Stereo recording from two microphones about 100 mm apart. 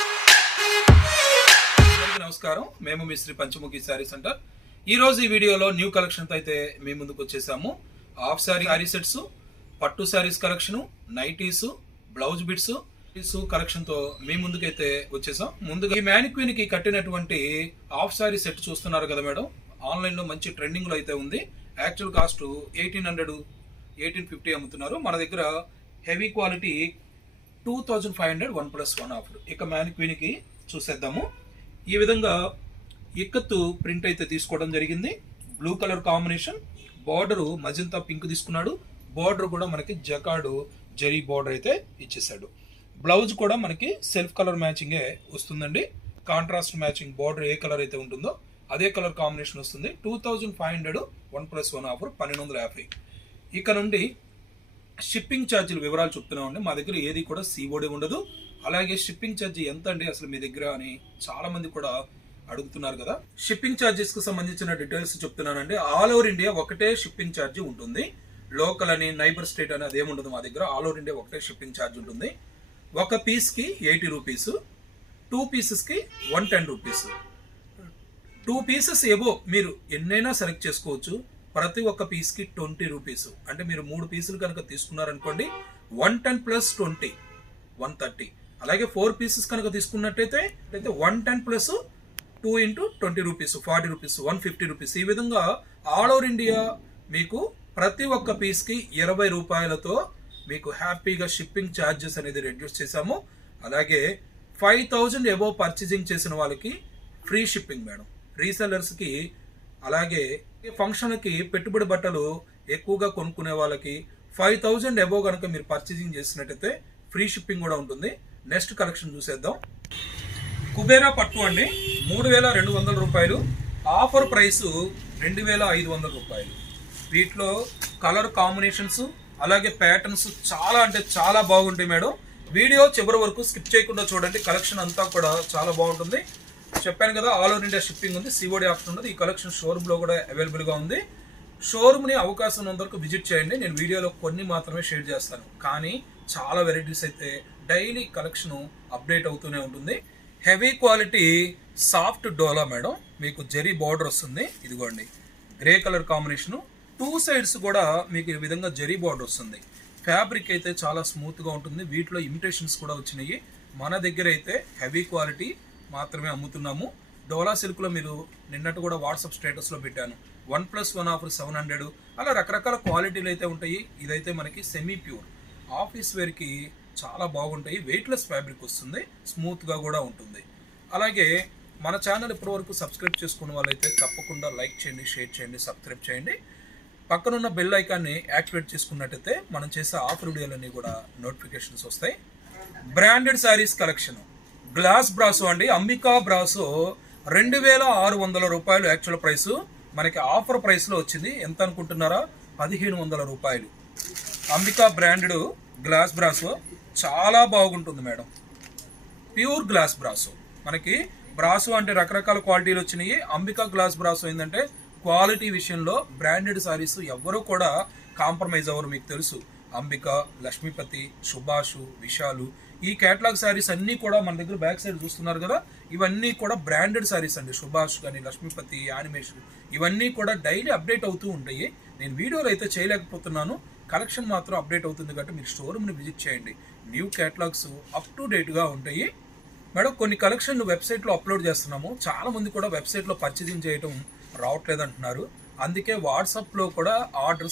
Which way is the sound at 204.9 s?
20° left (ahead or behind).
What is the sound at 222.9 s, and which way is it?
Speech, 20° left (ahead or behind).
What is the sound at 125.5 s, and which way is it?
Speech, 10° left (ahead or behind).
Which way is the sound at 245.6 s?
30° left (ahead or behind).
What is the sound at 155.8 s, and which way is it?
Speech, 10° left (ahead or behind).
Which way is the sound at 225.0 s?
10° left (ahead or behind).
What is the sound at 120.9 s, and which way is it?
Speech, 20° left (ahead or behind).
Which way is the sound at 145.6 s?
20° left (ahead or behind).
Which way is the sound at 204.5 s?
Centre (ahead or behind).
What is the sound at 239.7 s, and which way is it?
Speech, 25° left (ahead or behind).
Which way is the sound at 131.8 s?
20° left (ahead or behind).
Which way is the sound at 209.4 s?
15° left (ahead or behind).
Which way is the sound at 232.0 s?
20° left (ahead or behind).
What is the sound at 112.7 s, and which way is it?
Speech, 25° left (ahead or behind).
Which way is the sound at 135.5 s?
15° left (ahead or behind).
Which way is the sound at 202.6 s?
25° left (ahead or behind).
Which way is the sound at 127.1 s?
20° left (ahead or behind).